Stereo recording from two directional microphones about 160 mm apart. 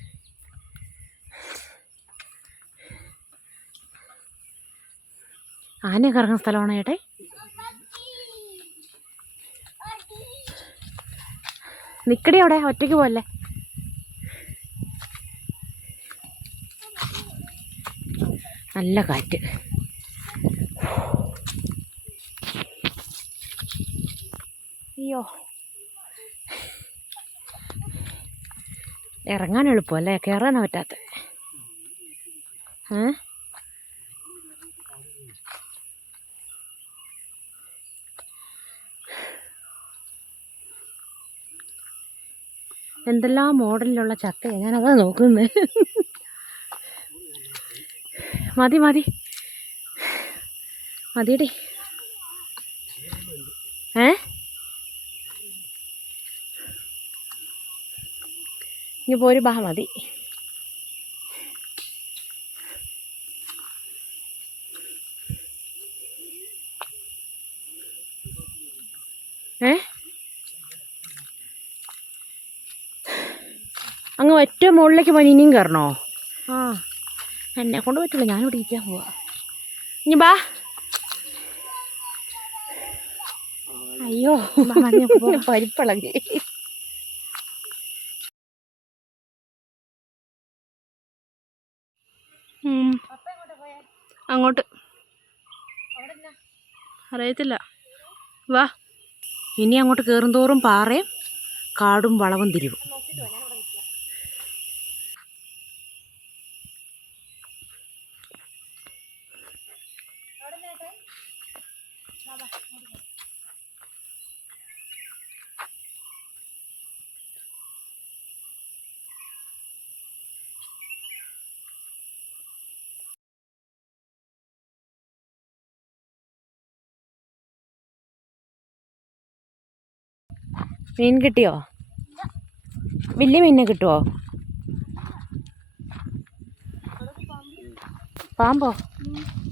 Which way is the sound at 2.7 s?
5° right (ahead or behind).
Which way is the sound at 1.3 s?
20° right (ahead or behind).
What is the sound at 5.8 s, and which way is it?
A woman's voice, 15° right (ahead or behind).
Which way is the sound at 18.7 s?
10° right (ahead or behind).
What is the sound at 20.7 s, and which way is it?
Horse, 5° right (ahead or behind).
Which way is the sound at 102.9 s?
20° right (ahead or behind).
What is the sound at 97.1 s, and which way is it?
Speech, 5° right (ahead or behind).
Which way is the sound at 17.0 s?
15° right (ahead or behind).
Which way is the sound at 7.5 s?
10° right (ahead or behind).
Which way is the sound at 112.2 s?
15° right (ahead or behind).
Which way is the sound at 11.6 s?
15° right (ahead or behind).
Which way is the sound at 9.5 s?
10° right (ahead or behind).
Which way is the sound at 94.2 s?
10° right (ahead or behind).